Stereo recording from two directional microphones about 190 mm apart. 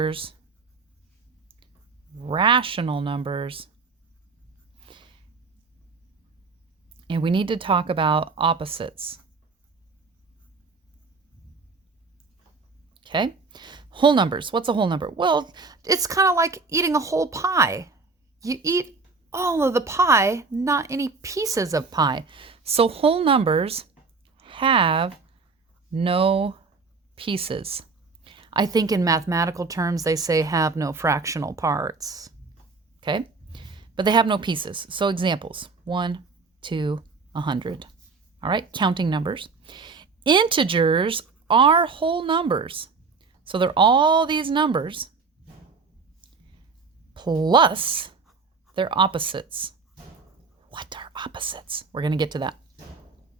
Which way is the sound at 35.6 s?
25° right (ahead or behind).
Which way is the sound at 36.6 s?
25° right (ahead or behind).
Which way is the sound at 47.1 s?
20° right (ahead or behind).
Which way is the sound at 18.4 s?
15° right (ahead or behind).